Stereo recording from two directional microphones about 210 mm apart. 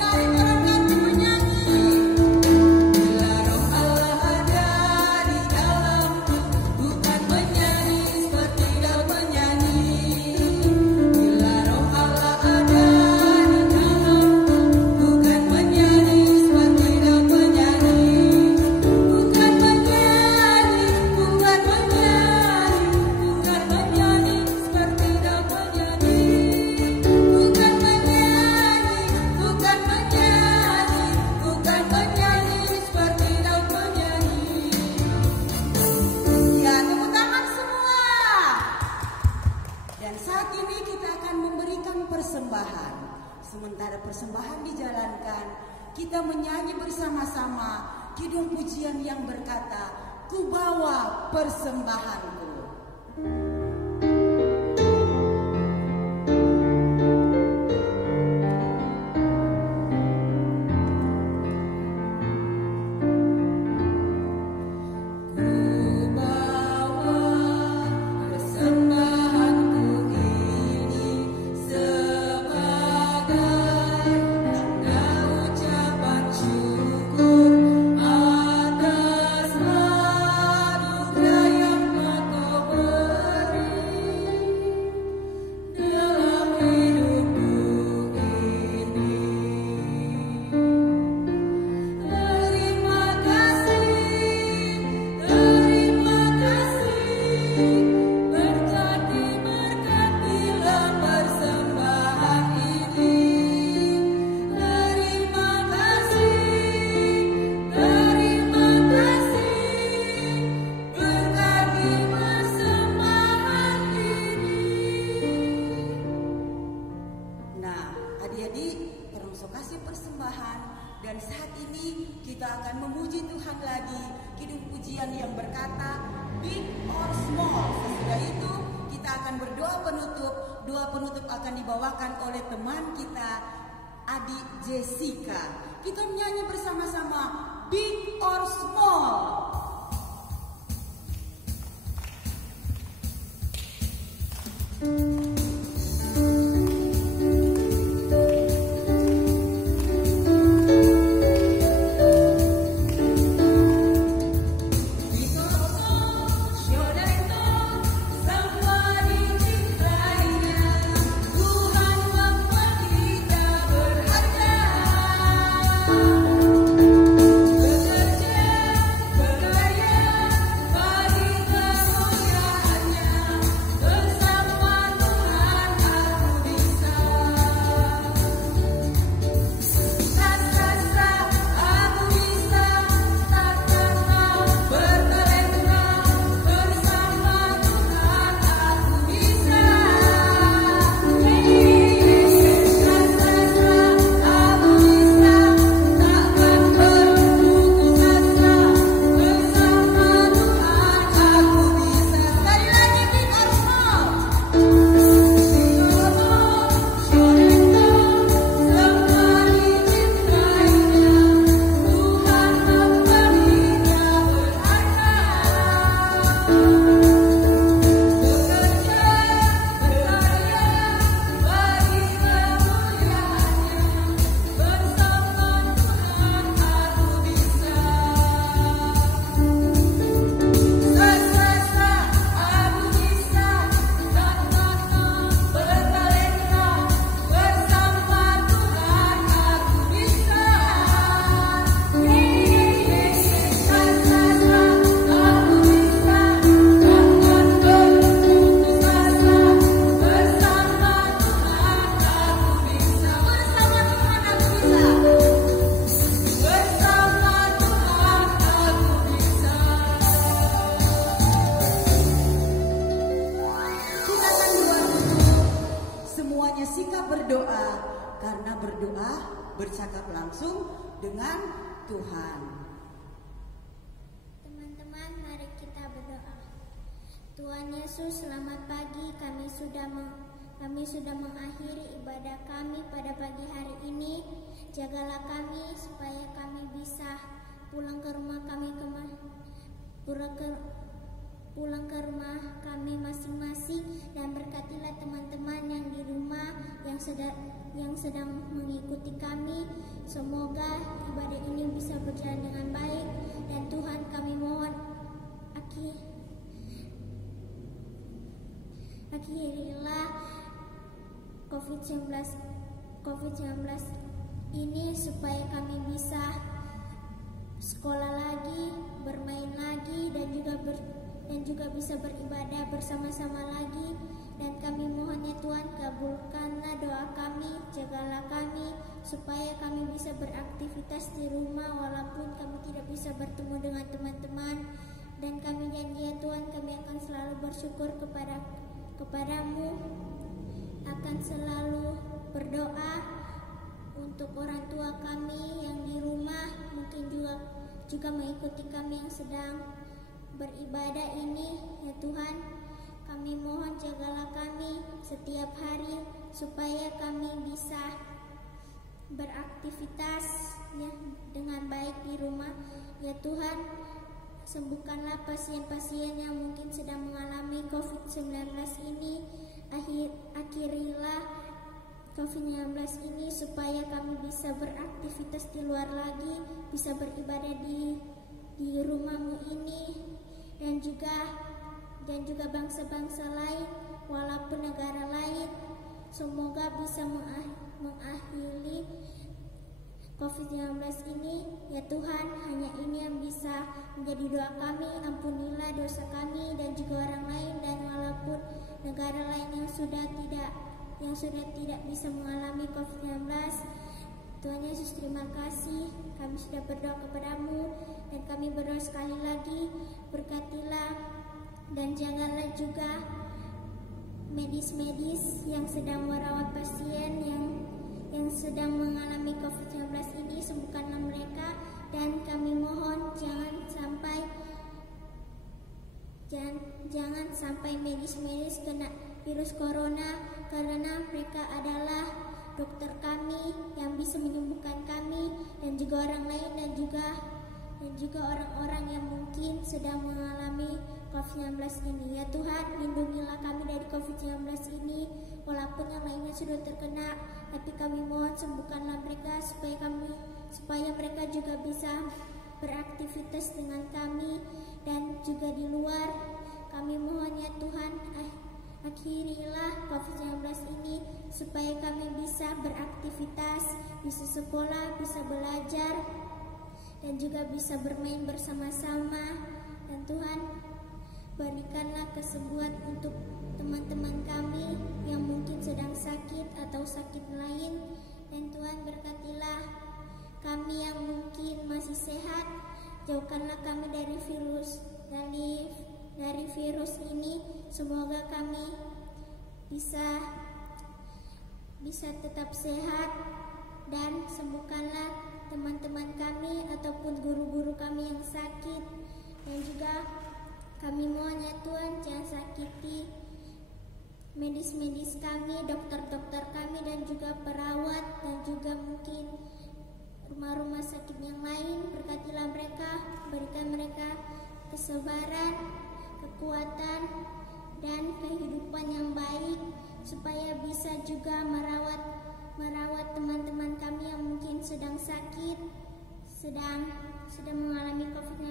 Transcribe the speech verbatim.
Persembahan. Sementara persembahan dijalankan, kita menyanyi bersama-sama kidung pujian yang berkata, ku bawa persembahanku. Dan saat ini kita akan memuji Tuhan lagi, kidung pujian yang berkata big or small. Sesudah itu kita akan berdoa penutup. Doa penutup akan dibawakan oleh teman kita, adik Jessica. Kita menyanyi bersama-sama big or small. Karena berdoa bercakap langsung dengan Tuhan. Teman-teman, mari kita berdoa. Tuhan Yesus, selamat pagi. Kami sudah kami sudah mengakhiri ibadah kami pada pagi hari ini. Jagalah kami supaya kami bisa pulang ke rumah kami ke pulang ke pulang ke rumah kami masing-masing, dan berkatilah teman-teman yang di rumah yang sedang yang sedang mengikuti kami. Semoga ibadah ini bisa berjalan dengan baik, dan Tuhan kami mohon akhir akhirilah covid sembilan belas ini supaya kami bisa sekolah lagi, bermain lagi, dan juga ber, dan juga bisa beribadah bersama-sama lagi. Dan kami mohon ya Tuhan, kabulkanlah doa kami, jagalah kami supaya kami bisa beraktivitas di rumah walaupun kami tidak bisa bertemu dengan teman-teman. Dan kami janji ya Tuhan, kami akan selalu bersyukur kepada kepadamu, akan selalu berdoa untuk orang tua kami yang di rumah, mungkin juga juga mengikuti kami yang sedang beribadah ini ya Tuhan. Kami mohon jagalah kami setiap hari supaya kami bisa beraktivitas ya dengan baik di rumah ya Tuhan. Sembuhkanlah pasien-pasien yang mungkin sedang mengalami covid sembilan belas ini. Akhir, akhirilah covid sembilan belas ini supaya kami bisa beraktivitas di luar lagi, bisa beribadah di di rumahmu ini, dan juga dan juga bangsa-bangsa lain walaupun negara lain. Semoga bisa mengakhiri covid sembilan belas ini ya Tuhan. Hanya ini yang bisa menjadi doa kami. Ampunilah dosa kami dan juga orang lain, dan walaupun negara lain yang sudah tidak yang sudah tidak bisa mengalami covid sembilan belas, Tuhan Yesus terima kasih. Kami sudah berdoa kepadamu, dan kami berdoa sekali lagi, berkatilah dan jagalah juga medis-medis yang sedang merawat pasien yang yang sedang mengalami covid sembilan belas ini. Sembuhkanlah mereka, dan kami mohon jangan sampai jangan, jangan sampai medis-medis kena virus corona, karena mereka adalah dokter kami yang bisa menyembuhkan kami dan juga orang lain, dan juga dan juga orang-orang yang mungkin sedang mengalami covid sembilan belas ini ya Tuhan. Lindungilah kami dari covid sembilan belas ini, walaupun yang lainnya sudah terkena, tapi kami mohon sembuhkanlah mereka supaya kami supaya mereka juga bisa beraktivitas dengan kami dan juga di luar. Kami mohon ya Tuhan, akhirilah covid sembilan belas ini supaya kami bisa beraktivitas, bisa sekolah, bisa belajar, dan juga bisa bermain bersama-sama. Dan Tuhan, berikanlah kesembuhan untuk teman-teman kami yang mungkin sedang sakit atau sakit lain. Dan Tuhan, berkatilah kami yang mungkin masih sehat. Jauhkanlah kami dari virus dari dari virus ini. Semoga kami bisa bisa tetap sehat, dan sembuhkanlah teman-teman kami ataupun guru-guru kami yang sakit. Dan juga kami mohon ya Tuhan, jangan sakiti medis-medis kami, dokter-dokter kami, dan juga perawat, dan juga mungkin rumah-rumah sakit yang lain. Berkatilah mereka, berikan mereka kesabaran, kekuatan, dan kehidupan yang baik, supaya bisa juga merawat merawat teman-teman kami yang mungkin sedang sakit, sedang sedang mengalami covid sembilan belas.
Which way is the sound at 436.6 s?
50° left (ahead or behind).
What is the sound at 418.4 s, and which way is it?
Music, 50° left (ahead or behind).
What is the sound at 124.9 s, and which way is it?
A woman's voice, 50° left (ahead or behind).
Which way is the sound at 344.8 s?
50° left (ahead or behind).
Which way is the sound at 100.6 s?
50° left (ahead or behind).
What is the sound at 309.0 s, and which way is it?
Music, 50° left (ahead or behind).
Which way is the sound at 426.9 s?
50° left (ahead or behind).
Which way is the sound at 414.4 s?
50° left (ahead or behind).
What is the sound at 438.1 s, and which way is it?
A woman's voice, 50° left (ahead or behind).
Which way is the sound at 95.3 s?
50° left (ahead or behind).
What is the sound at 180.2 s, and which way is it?
Music, 50° left (ahead or behind).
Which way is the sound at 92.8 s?
50° left (ahead or behind).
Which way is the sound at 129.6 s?
50° left (ahead or behind).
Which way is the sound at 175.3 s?
50° left (ahead or behind).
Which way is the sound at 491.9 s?
50° left (ahead or behind).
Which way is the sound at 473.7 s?
50° left (ahead or behind).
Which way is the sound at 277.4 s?
50° left (ahead or behind).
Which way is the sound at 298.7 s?
50° left (ahead or behind).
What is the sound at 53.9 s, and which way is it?
Music, 50° left (ahead or behind).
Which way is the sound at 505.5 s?
50° left (ahead or behind).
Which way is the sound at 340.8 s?
50° left (ahead or behind).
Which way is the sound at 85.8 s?
50° left (ahead or behind).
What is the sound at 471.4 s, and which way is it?
Music, 50° left (ahead or behind).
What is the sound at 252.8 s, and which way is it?
Music, 50° left (ahead or behind).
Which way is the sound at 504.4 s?
50° left (ahead or behind).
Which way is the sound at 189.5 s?
50° left (ahead or behind).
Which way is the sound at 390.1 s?
50° left (ahead or behind).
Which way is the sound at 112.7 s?
50° left (ahead or behind).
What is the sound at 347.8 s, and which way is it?
A woman's voice, 50° left (ahead or behind).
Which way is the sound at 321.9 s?
50° left (ahead or behind).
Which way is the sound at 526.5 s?
50° left (ahead or behind).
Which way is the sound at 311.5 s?
50° left (ahead or behind).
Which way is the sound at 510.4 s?
50° left (ahead or behind).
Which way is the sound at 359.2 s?
50° left (ahead or behind).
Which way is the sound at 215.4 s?
50° left (ahead or behind).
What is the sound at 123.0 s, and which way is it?
A woman's voice, 50° left (ahead or behind).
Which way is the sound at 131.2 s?
50° left (ahead or behind).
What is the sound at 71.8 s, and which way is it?
Music, 50° left (ahead or behind).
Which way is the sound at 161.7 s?
50° left (ahead or behind).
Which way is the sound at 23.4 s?
50° left (ahead or behind).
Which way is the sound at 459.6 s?
50° left (ahead or behind).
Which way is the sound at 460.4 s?
50° left (ahead or behind).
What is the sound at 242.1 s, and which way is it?
Music, 50° left (ahead or behind).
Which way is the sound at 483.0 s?
50° left (ahead or behind).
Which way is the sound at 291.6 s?
50° left (ahead or behind).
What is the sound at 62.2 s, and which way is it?
Music, 50° left (ahead or behind).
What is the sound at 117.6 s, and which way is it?
Music, 50° left (ahead or behind).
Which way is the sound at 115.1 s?
50° left (ahead or behind).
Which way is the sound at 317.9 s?
50° left (ahead or behind).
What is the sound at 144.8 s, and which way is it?
Music, 50° left (ahead or behind).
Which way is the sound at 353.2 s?
50° left (ahead or behind).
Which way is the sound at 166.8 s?
50° left (ahead or behind).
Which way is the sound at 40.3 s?
50° left (ahead or behind).